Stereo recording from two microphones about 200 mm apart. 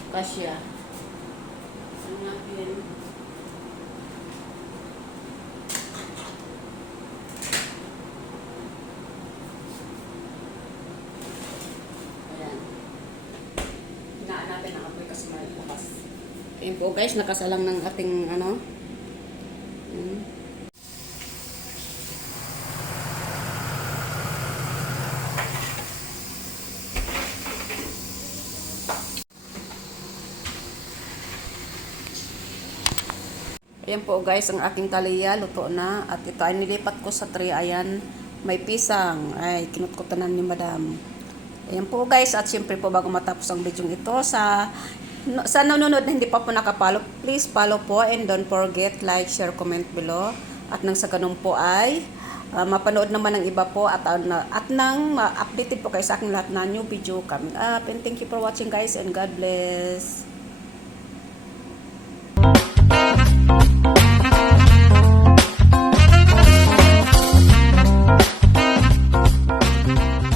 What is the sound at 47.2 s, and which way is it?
A woman's voice, 20° right (ahead or behind).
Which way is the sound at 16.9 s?
35° right (ahead or behind).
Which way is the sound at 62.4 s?
Centre (ahead or behind).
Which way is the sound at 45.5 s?
15° right (ahead or behind).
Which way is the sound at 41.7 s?
20° right (ahead or behind).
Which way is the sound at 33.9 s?
20° right (ahead or behind).